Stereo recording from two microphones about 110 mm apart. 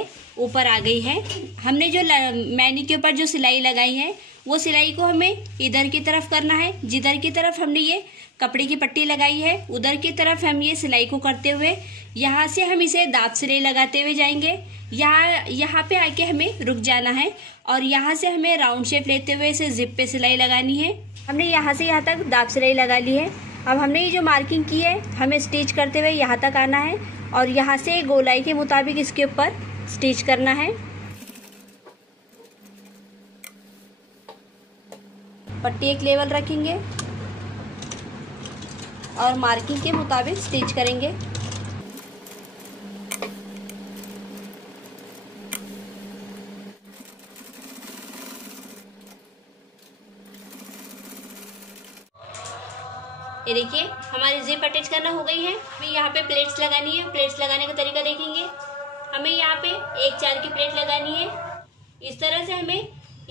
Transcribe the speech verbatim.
ऊपर आ गई है। हमने जो मैनी के ऊपर जो सिलाई लगाई है वो सिलाई को हमें इधर की तरफ करना है। जिधर की तरफ हमने ये कपड़े की पट्टी लगाई है उधर की तरफ हम ये सिलाई को करते हुए यहाँ से हम इसे दाब सिलाई लगाते हुए जाएंगे। यहाँ यहाँ पे आके हमें रुक जाना है और यहाँ से हमें राउंड शेप लेते हुए इसे जिप पे सिलाई लगानी है। हमने यहाँ से यहाँ तक दाब सिलाई लगा ली है। अब हमने ये जो मार्किंग की है हमें स्टिच करते हुए यहाँ तक आना है और यहाँ से गोलाई के मुताबिक इसके ऊपर स्टिच करना है। पट्टी एक लेवल रखेंगे और मार्किंग के मुताबिक स्टिच करेंगे। ये देखिए हमारी जिप अटैच करना हो गई है। हमें यहाँ पे प्लेट्स लगानी है। प्लेट्स लगाने का तरीका देखेंगे। हमें यहाँ पे एक चार की प्लेट लगानी है। इस तरह से हमें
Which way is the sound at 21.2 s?
20° left (ahead or behind).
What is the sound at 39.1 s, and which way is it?
A woman's voice, 20° right (ahead or behind).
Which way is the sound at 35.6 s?
15° right (ahead or behind).